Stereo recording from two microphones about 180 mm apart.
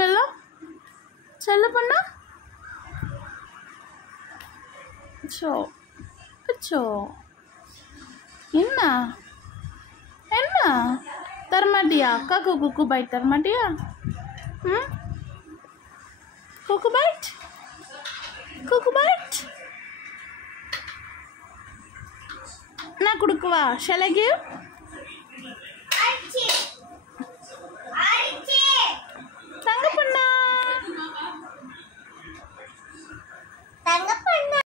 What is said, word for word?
எல்லாம் செல்ல பண்ணா அச்சோ அச்சோ என்ன என்ன தரமாட்டியா அக்காக்கு குக்கு பைட் தரமாட்டியா ம் குக்கு பைட் குக்கு பைட் நான் கொடுக்கவா shall I give தங்க பண்ணா தங்க பண்ணா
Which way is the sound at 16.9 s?
25° left (ahead or behind).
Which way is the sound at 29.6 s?
25° left (ahead or behind).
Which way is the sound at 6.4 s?
20° left (ahead or behind).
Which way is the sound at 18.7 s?
25° left (ahead or behind).